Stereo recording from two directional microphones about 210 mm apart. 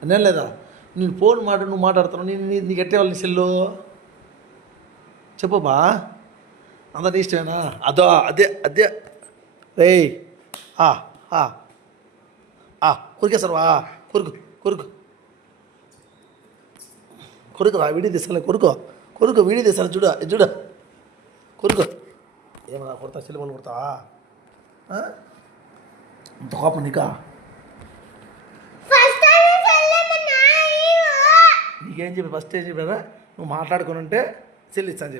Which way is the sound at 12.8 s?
20° right (ahead or behind).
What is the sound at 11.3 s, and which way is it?
Speech, 25° right (ahead or behind).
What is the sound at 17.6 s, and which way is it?
A man's voice, 20° right (ahead or behind).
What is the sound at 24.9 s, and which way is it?
A man's voice, 20° right (ahead or behind).